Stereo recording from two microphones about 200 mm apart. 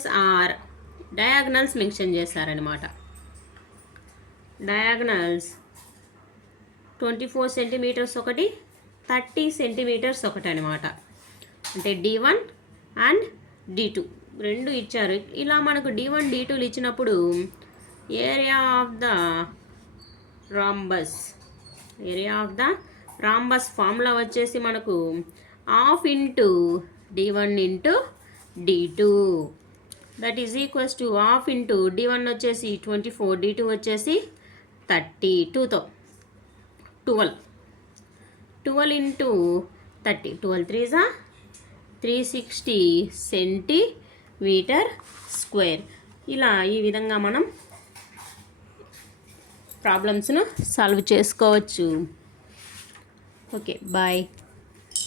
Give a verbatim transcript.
Are diagonals mention చేశారనమాట. Diagonals twenty four centimetres ఒకటి, thirty centimetres ఒకటి అనమాట. అంటే D one and D two రెండు ఇచ్చారు. ఇలా మనకు డి వన్ డి టూలు ఇచ్చినప్పుడు area of the rhombus area of the rhombus formula వచ్చేసి మనకు half into D one into D two that is equals to half into D one వచ్చేసి twenty four, D two వచ్చేసి thirty, టూతో twelve, twelve into thirty, twelve త్రీజా three sixty centimetre square. ఇలా ఈ విధంగా మనం ప్రాబ్లమ్స్ను solve చేసుకోవచ్చు. Okay, bye.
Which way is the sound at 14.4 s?
55° left (ahead or behind).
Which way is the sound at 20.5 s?
55° left (ahead or behind).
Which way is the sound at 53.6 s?
40° left (ahead or behind).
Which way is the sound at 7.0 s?
55° left (ahead or behind).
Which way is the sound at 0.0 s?
55° left (ahead or behind).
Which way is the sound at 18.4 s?
55° left (ahead or behind).